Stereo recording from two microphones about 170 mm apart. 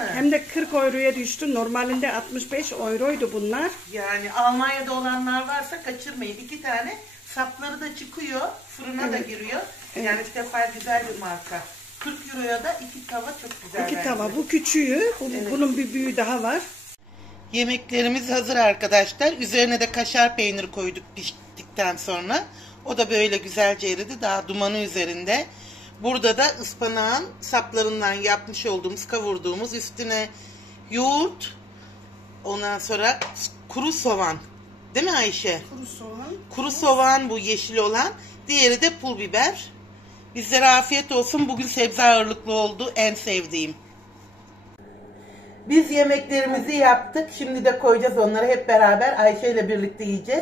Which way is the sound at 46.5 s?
10° left (ahead or behind).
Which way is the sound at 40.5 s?
10° left (ahead or behind).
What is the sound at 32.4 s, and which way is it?
Speech, 15° left (ahead or behind).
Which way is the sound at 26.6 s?
20° left (ahead or behind).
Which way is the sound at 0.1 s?
Centre (ahead or behind).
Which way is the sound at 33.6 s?
10° left (ahead or behind).